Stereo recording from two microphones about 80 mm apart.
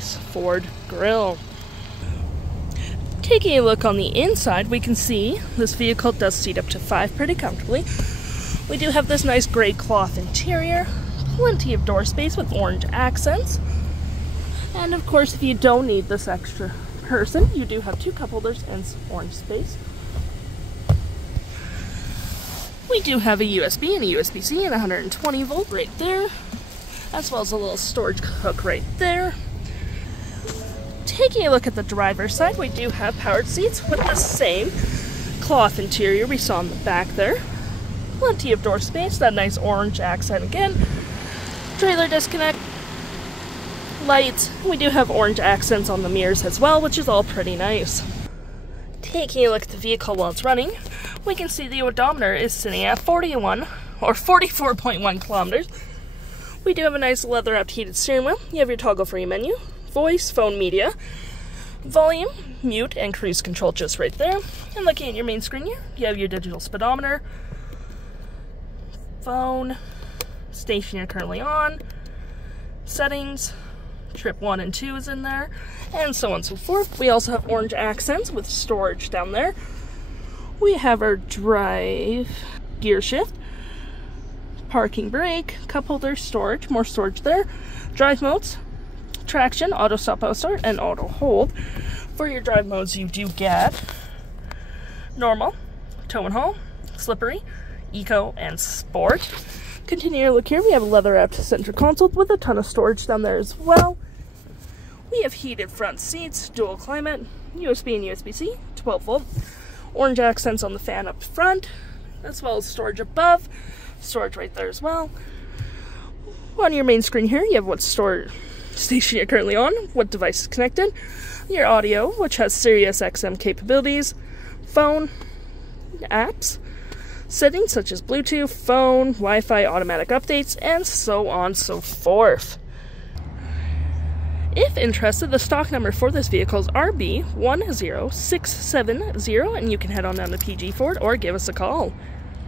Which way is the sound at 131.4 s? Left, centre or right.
Centre.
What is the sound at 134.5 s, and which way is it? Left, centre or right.
Speech, centre.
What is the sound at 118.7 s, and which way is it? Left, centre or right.
Speech, left.